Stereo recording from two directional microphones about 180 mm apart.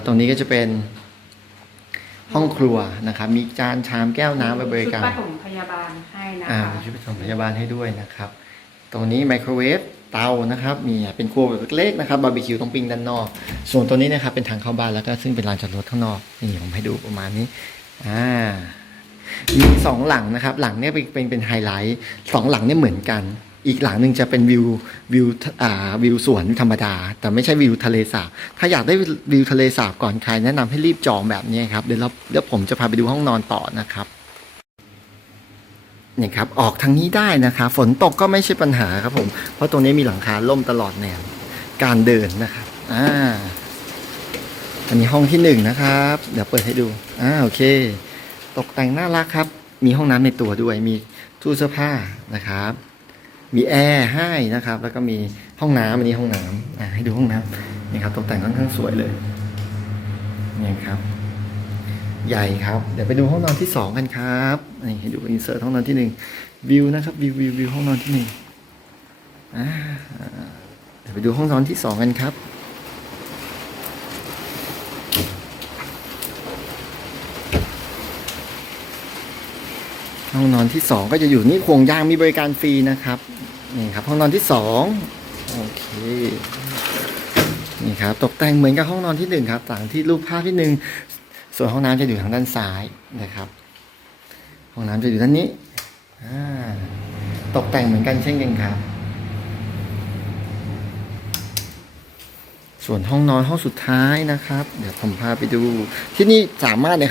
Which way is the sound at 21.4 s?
15° right (ahead or behind).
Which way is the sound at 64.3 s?
20° right (ahead or behind).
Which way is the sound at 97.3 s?
Centre (ahead or behind).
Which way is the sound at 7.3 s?
5° right (ahead or behind).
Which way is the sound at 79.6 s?
Centre (ahead or behind).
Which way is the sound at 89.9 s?
20° right (ahead or behind).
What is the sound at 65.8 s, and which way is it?
Speech, 15° right (ahead or behind).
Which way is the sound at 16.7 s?
Centre (ahead or behind).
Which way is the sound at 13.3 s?
Centre (ahead or behind).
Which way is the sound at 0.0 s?
30° right (ahead or behind).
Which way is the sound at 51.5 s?
Centre (ahead or behind).